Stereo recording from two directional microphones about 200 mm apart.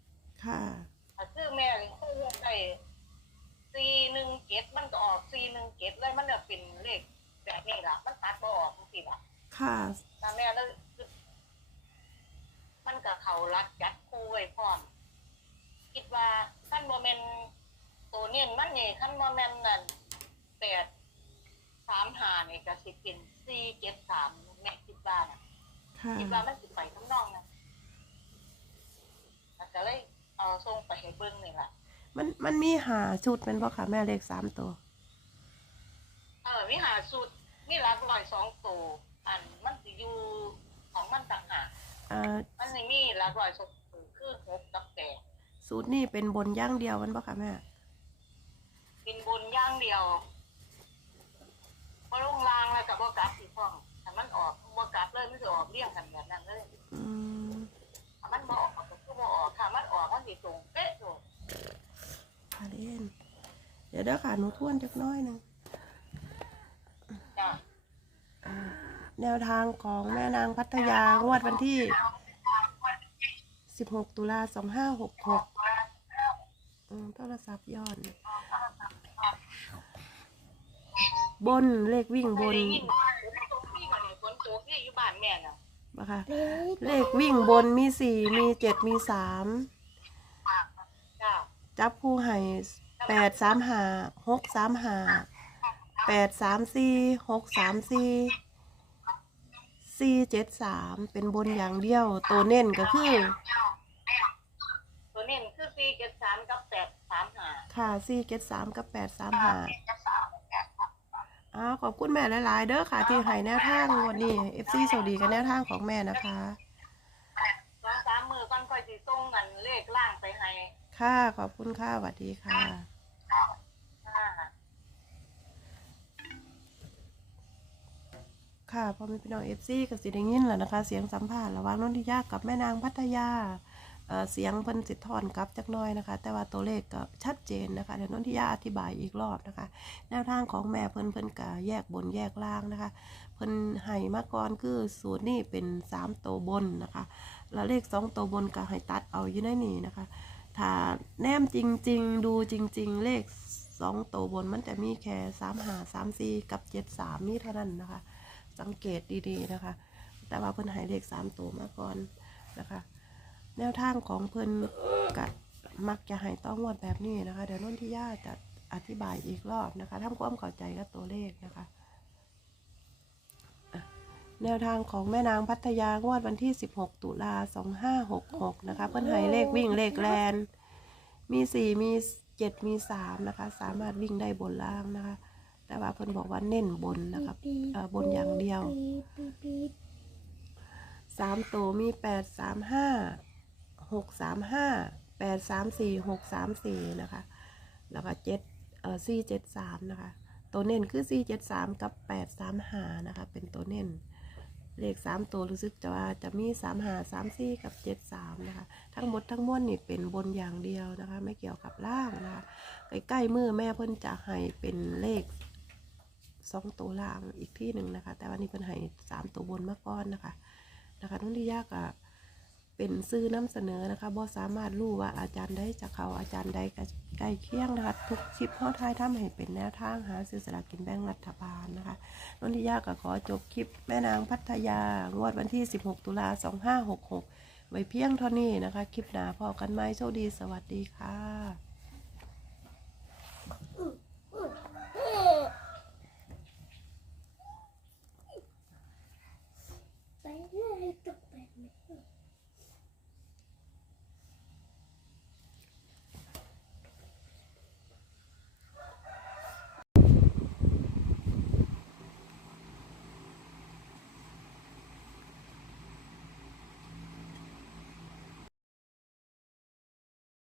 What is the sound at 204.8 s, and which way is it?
Speech, 5° right (ahead or behind).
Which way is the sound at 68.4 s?
25° right (ahead or behind).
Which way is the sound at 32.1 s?
5° right (ahead or behind).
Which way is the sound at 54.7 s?
40° left (ahead or behind).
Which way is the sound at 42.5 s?
45° left (ahead or behind).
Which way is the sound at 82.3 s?
40° left (ahead or behind).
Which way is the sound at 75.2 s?
40° left (ahead or behind).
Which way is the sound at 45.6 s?
5° right (ahead or behind).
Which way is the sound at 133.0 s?
Centre (ahead or behind).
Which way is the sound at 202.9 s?
Centre (ahead or behind).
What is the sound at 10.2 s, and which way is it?
Speech, 40° left (ahead or behind).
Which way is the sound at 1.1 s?
40° left (ahead or behind).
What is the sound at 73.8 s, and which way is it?
Speech, 5° right (ahead or behind).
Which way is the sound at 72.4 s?
40° left (ahead or behind).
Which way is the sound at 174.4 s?
Centre (ahead or behind).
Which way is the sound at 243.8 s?
30° left (ahead or behind).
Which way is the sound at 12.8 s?
40° left (ahead or behind).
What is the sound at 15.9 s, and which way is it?
A woman's voice, 40° left (ahead or behind).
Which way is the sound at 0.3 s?
20° right (ahead or behind).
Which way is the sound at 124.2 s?
45° left (ahead or behind).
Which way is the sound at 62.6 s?
15° right (ahead or behind).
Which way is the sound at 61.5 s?
30° right (ahead or behind).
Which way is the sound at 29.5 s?
40° left (ahead or behind).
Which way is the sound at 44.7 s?
40° left (ahead or behind).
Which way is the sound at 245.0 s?
25° left (ahead or behind).